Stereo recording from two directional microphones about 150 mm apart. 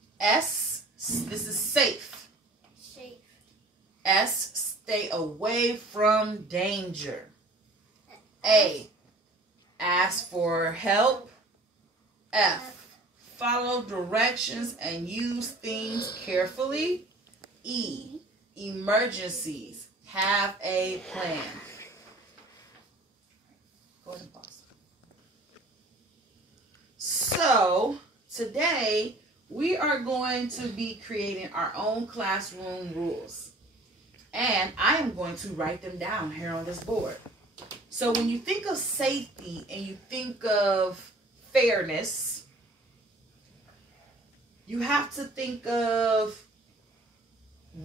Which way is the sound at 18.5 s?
5° right (ahead or behind).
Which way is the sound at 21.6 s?
20° left (ahead or behind).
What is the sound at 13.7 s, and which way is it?
Speech, 5° right (ahead or behind).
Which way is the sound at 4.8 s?
5° right (ahead or behind).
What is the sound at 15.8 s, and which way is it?
Speech, 30° left (ahead or behind).